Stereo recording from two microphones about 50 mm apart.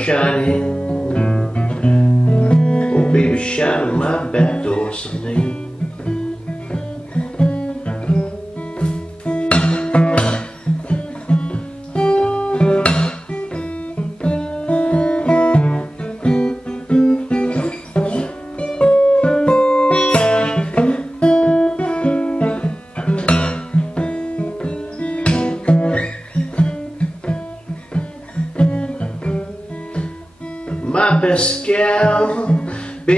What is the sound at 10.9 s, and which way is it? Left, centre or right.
Guitar, left.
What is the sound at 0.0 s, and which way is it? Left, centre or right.
Music, left.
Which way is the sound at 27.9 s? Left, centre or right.
Left.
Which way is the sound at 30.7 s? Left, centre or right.
Left.